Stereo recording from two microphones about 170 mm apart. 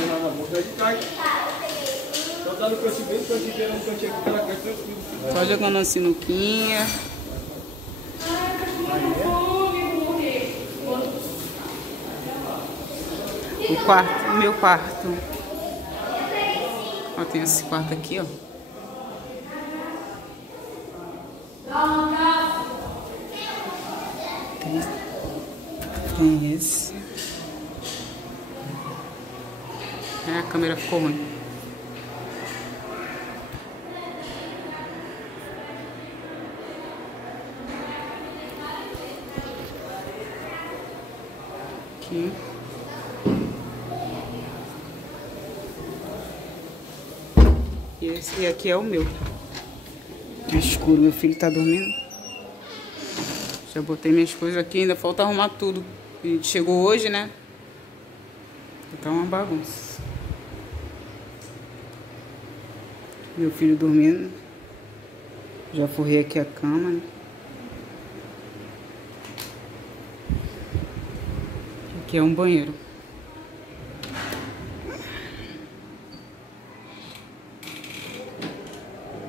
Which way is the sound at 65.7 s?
25° right (ahead or behind).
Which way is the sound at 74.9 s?
15° right (ahead or behind).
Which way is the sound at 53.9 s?
Centre (ahead or behind).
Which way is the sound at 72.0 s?
35° right (ahead or behind).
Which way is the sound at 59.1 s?
15° left (ahead or behind).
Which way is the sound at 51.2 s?
40° left (ahead or behind).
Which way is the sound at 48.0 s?
15° right (ahead or behind).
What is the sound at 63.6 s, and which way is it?
Speech, 5° right (ahead or behind).